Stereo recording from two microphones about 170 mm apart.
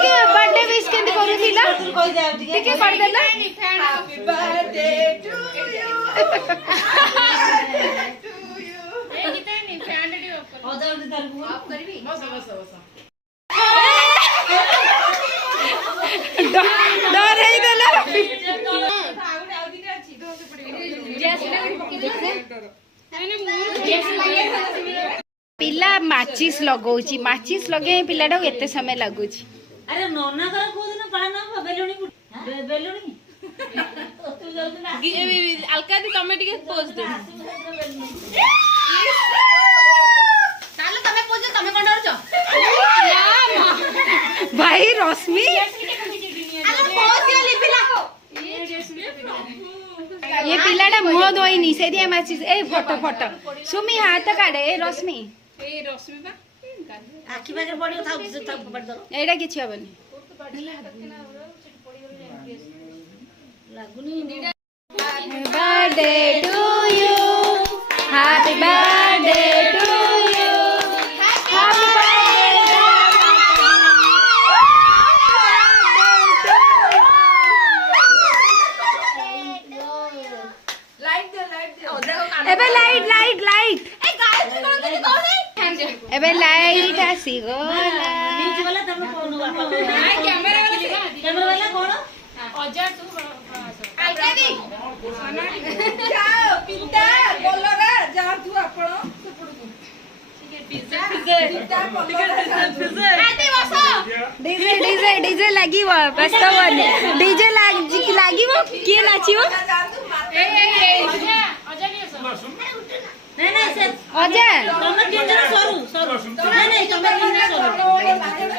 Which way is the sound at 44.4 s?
Centre (ahead or behind).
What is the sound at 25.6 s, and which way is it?
A woman's voice, centre (ahead or behind).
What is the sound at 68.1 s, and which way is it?
Clapping, 5° left (ahead or behind).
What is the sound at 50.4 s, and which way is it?
A woman's voice, centre (ahead or behind).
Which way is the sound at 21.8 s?
25° right (ahead or behind).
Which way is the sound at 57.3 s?
Centre (ahead or behind).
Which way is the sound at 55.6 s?
65° right (ahead or behind).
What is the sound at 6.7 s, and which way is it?
Laughter, 20° right (ahead or behind).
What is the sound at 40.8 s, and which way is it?
Speech, 90° right.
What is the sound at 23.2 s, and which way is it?
Speech, 65° right (ahead or behind).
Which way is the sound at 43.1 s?
60° right (ahead or behind).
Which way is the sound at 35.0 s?
40° right (ahead or behind).